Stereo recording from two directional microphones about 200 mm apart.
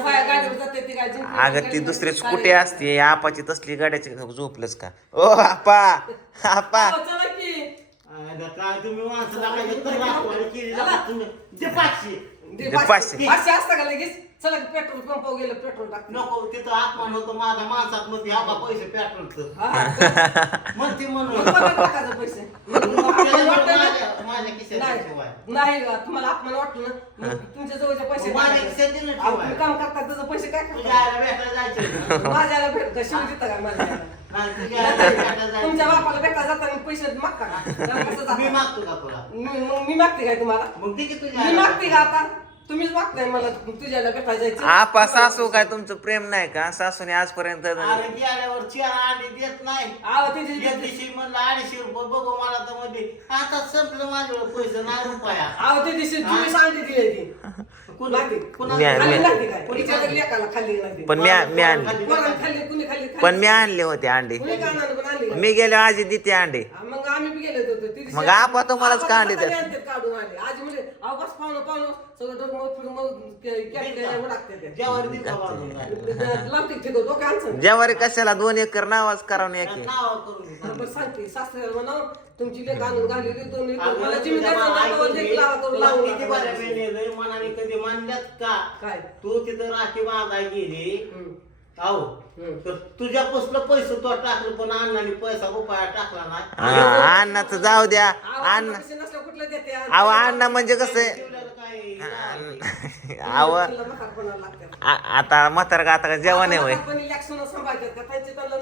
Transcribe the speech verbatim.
अगं ती दुसरी स्कूटी असते आपाची तसली गाड्याची झोपलंच का ओ आपा आपा चला पेट्रोल पंप गेलं पेट्रोल टाक नको तिथं अपमान होतो माझा माणसात मध्ये आबा पैसे पेट्रोलचं म्हणते म्हणून टाकायचं पैसे माझ्या खिशात नाही तुम्हाला अपमान वाटलं ना तुमच्या जवळचे पैसे माझ्या खिशात काम करतात त्याचं पैसे काय भेटायला जायचे माझ्याला भेट शिव देता का माझ्या तुमच्या बापाला भेटा जाताना पैसे मागता मी मागतो का तुला मी मागते काय तुम्हाला मग ठीक आहे मी मागते का आता तुम्हीच मागताय मला तुझ्याला भेटायला जायचं आपा सासू काय तुमचं प्रेम नाही का सासूने आजपर्यंत गेल्यावर चार अंडी देत नाही त्या दिवशी म्हणलं अडीचशे रुपये बघू मला तर मध्ये आता संपलं माझ्यावर पैसे नाही रुपया आव त्या दिवशी तुम्ही सांगते दिली ती पण मी आणले होते अंडे मी गेले आजी देते अंडे मग आम्ही गेले मग आपा तुम्हालाच का अंडे काढून आले आजी म्हणजे अवकाश पाहुणं पाहुणं सगळं ज्यावारी कशाला दोन एकर नावाच करावं याची सांगते सासऱ्याला म्हणा तुमची लेक आणून घालेली दोन एकर मला मनाने कधी मानल्यात का काय तू तिथं राखी बांधाय गेली आहो तर तुझ्या पसलं पैसे तो टाकलं पण अण्णाने पैसा रुपया टाकला नाही अण्णाचं जाऊ द्या अण्णा कुठलं देते अहो अण्णा म्हणजे कसं आव आता म्हातार का आता जेवण आहे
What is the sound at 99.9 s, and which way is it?
A man's voice, 15° left (ahead or behind).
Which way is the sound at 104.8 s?
25° left (ahead or behind).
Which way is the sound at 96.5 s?
20° left (ahead or behind).